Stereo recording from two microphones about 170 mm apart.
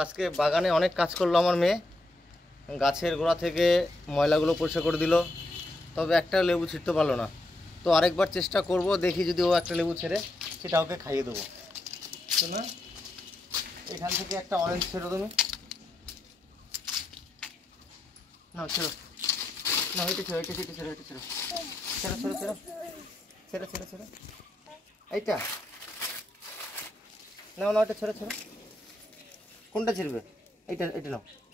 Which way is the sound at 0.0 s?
5° right (ahead or behind).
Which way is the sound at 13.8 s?
25° right (ahead or behind).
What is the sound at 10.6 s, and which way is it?
Speech, 15° right (ahead or behind).